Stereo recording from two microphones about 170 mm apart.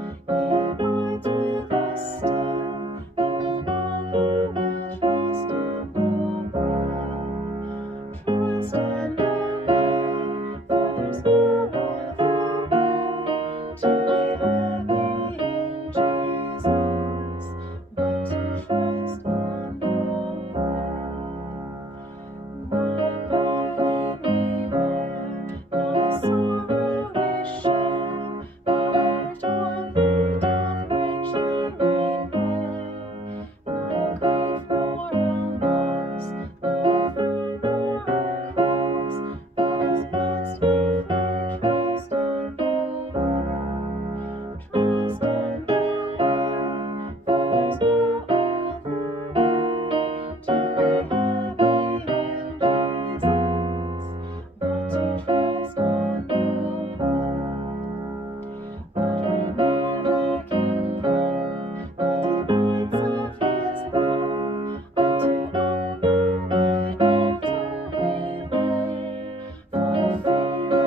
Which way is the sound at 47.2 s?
30° right (ahead or behind).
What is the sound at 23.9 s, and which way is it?
Music, 30° right (ahead or behind).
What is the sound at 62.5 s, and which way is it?
Music, 30° right (ahead or behind).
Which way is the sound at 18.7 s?
30° right (ahead or behind).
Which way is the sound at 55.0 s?
30° right (ahead or behind).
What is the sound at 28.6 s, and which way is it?
Keyboard, 30° right (ahead or behind).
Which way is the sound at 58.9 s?
30° right (ahead or behind).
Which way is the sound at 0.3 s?
30° right (ahead or behind).